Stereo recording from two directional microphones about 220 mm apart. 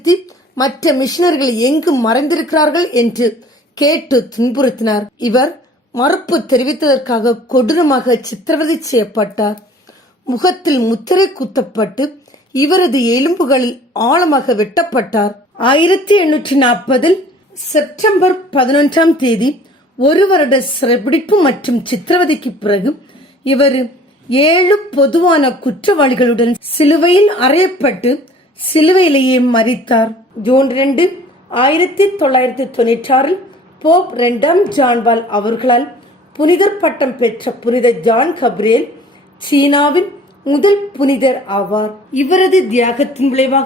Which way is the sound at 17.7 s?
35° left (ahead or behind).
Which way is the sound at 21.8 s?
25° left (ahead or behind).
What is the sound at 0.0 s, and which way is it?
A woman's voice, 15° left (ahead or behind).